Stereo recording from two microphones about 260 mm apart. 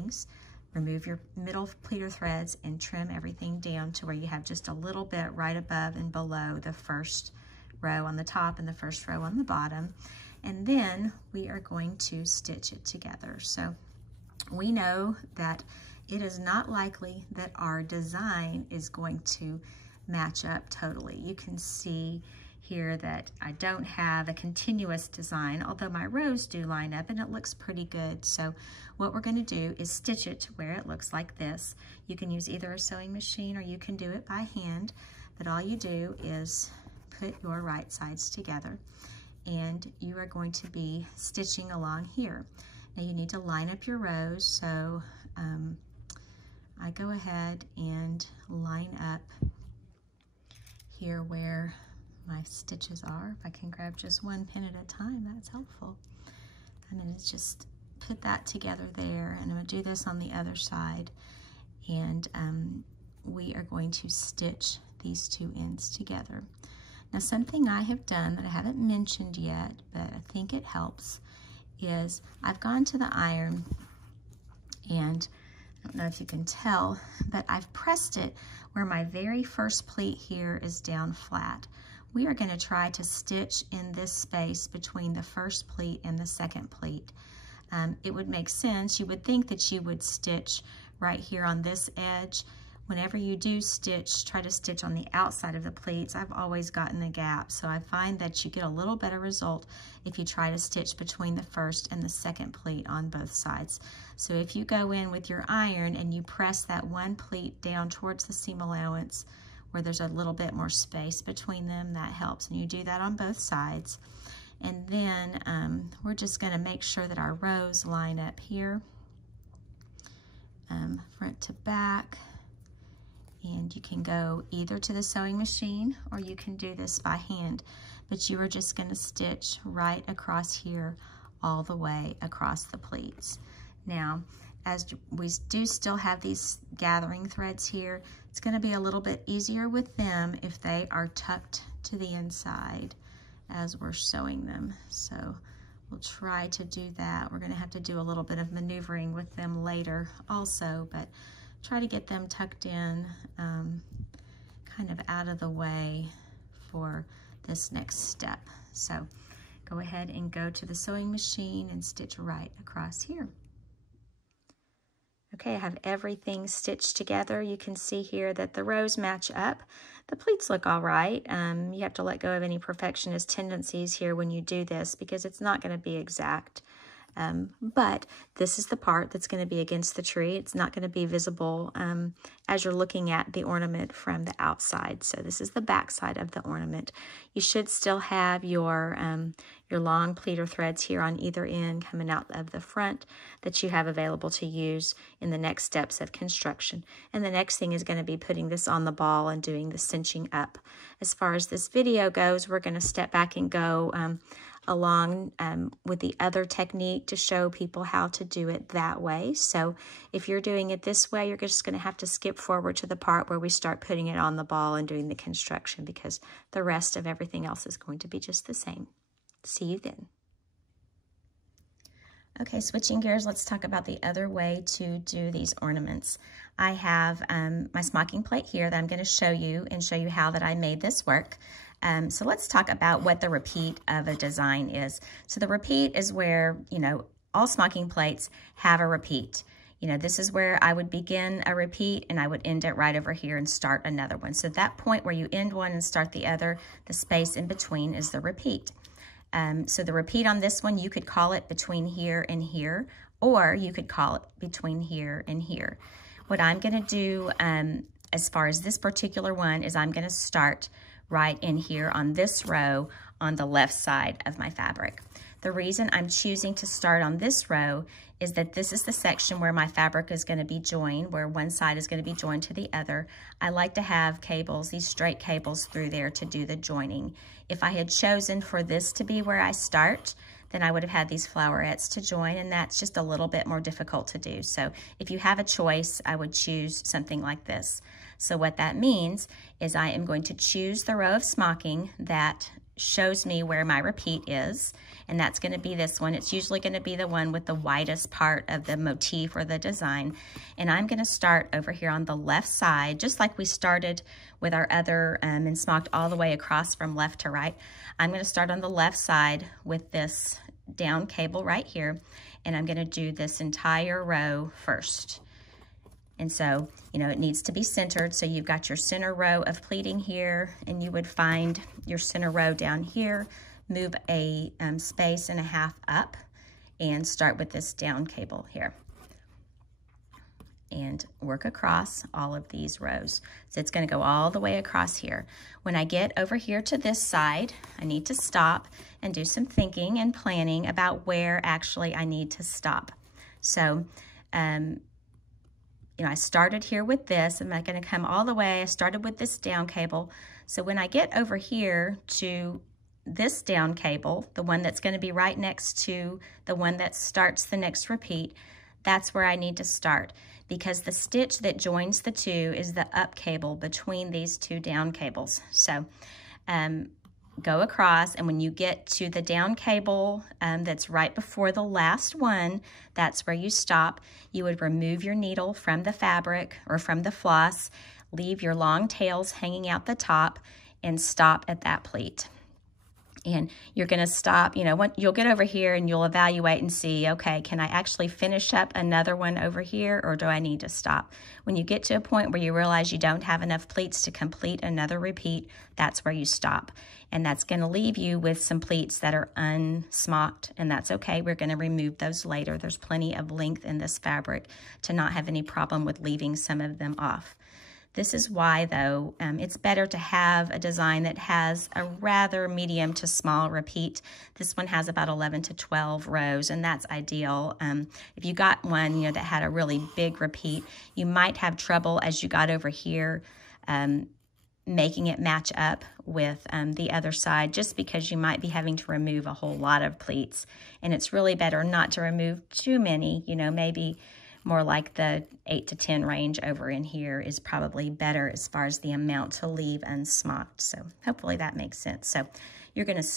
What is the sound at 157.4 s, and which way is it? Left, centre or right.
Speech, centre.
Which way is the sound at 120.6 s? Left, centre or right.
Centre.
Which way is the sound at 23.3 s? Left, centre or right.
Centre.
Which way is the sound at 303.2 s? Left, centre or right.
Centre.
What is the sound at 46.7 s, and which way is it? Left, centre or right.
Speech, centre.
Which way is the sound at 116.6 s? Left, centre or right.
Centre.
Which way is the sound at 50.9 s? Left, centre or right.
Centre.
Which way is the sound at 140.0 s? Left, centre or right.
Centre.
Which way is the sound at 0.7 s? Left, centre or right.
Centre.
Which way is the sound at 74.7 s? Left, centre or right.
Centre.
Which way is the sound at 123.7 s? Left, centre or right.
Centre.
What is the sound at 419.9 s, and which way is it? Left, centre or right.
Speech, centre.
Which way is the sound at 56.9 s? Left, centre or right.
Centre.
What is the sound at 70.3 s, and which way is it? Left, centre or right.
A woman's voice, centre.